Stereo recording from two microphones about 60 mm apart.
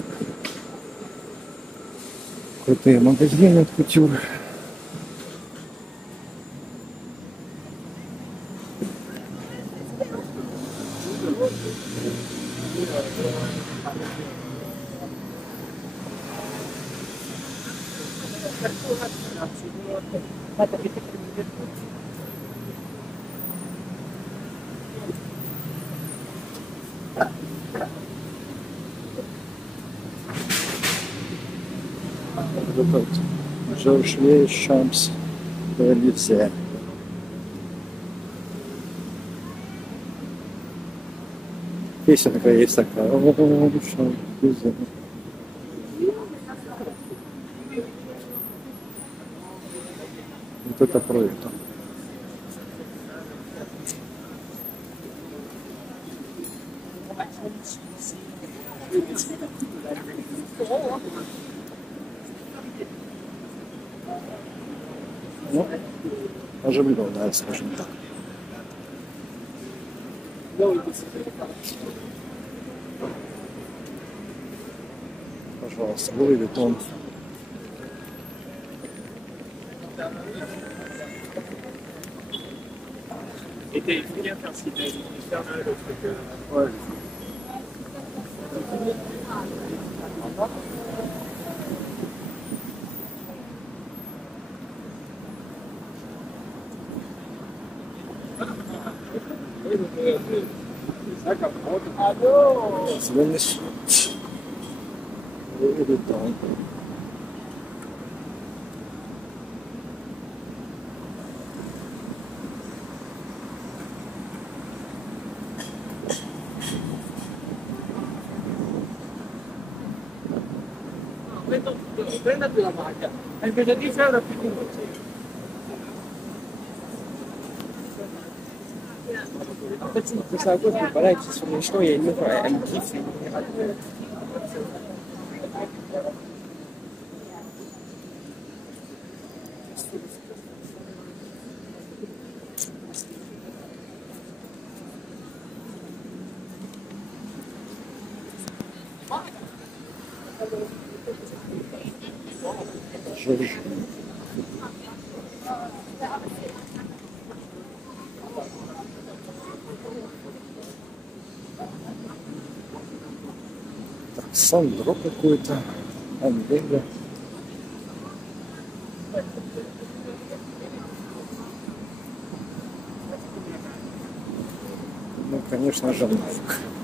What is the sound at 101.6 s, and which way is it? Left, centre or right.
Vehicle, centre.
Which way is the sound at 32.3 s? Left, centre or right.
Centre.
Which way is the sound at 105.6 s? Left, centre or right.
Centre.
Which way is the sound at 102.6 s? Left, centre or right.
Centre.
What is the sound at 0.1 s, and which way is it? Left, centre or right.
Vehicle, centre.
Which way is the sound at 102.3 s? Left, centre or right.
Centre.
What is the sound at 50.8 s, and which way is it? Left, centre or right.
Speech, centre.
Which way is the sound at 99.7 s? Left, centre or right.
Centre.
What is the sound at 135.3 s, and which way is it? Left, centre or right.
Vehicle, centre.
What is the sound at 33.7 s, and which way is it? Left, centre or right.
Speech, centre.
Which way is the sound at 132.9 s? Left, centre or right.
Centre.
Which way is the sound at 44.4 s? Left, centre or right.
Centre.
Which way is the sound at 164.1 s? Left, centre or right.
Centre.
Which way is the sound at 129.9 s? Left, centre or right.
Left.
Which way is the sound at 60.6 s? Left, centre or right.
Centre.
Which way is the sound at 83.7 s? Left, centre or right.
Centre.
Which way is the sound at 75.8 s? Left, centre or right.
Centre.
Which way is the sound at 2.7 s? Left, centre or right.
Centre.